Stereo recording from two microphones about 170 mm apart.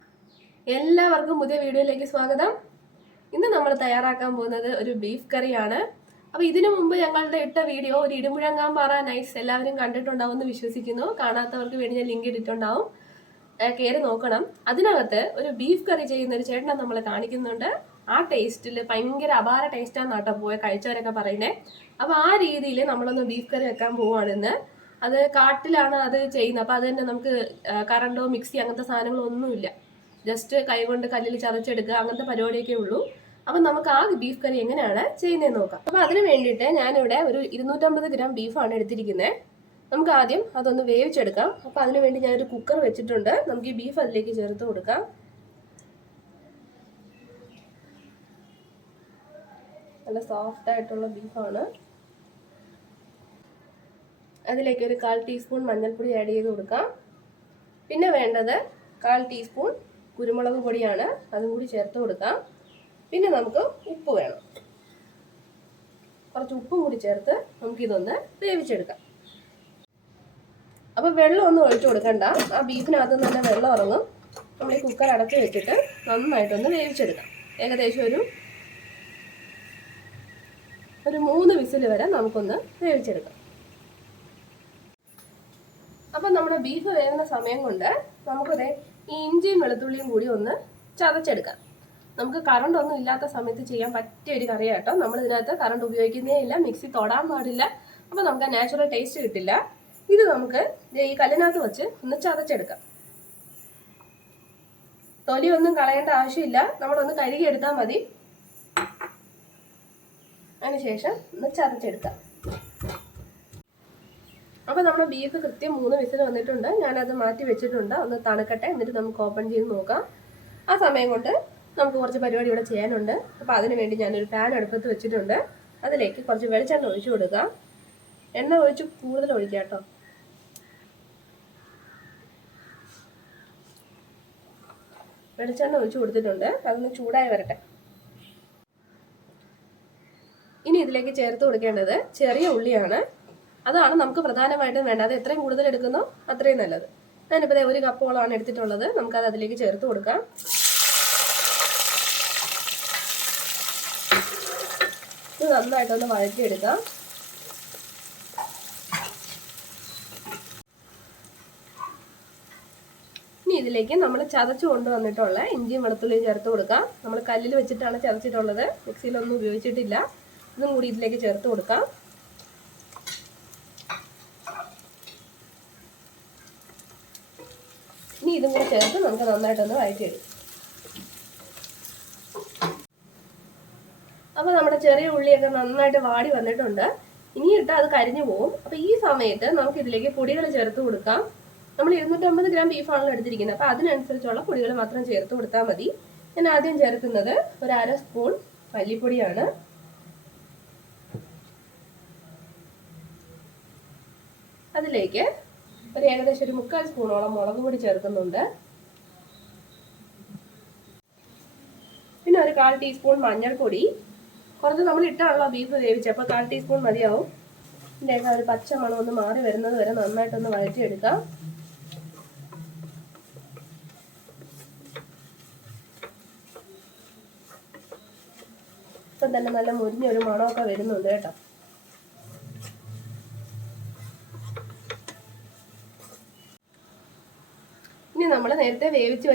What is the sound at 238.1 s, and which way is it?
A woman's voice, 40° right (ahead or behind).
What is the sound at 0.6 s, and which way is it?
A woman's voice, 50° right (ahead or behind).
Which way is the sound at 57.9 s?
55° right (ahead or behind).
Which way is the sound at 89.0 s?
30° right (ahead or behind).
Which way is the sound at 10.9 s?
40° right (ahead or behind).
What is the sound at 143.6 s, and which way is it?
A woman's voice, 40° right (ahead or behind).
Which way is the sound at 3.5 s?
45° right (ahead or behind).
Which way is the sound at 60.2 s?
40° right (ahead or behind).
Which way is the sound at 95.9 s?
25° right (ahead or behind).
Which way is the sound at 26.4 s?
45° right (ahead or behind).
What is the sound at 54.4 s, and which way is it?
A woman's voice, 40° right (ahead or behind).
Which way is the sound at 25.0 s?
45° right (ahead or behind).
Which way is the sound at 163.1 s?
40° right (ahead or behind).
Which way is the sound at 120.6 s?
40° right (ahead or behind).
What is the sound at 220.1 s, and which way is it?
Speech, 30° right (ahead or behind).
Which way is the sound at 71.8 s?
35° right (ahead or behind).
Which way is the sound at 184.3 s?
40° right (ahead or behind).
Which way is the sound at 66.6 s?
35° right (ahead or behind).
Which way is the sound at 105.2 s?
20° right (ahead or behind).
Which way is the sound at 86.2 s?
25° right (ahead or behind).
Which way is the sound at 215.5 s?
55° right (ahead or behind).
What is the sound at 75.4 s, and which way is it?
Speech, 35° right (ahead or behind).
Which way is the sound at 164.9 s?
35° right (ahead or behind).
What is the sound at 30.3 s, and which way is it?
A woman's voice, 45° right (ahead or behind).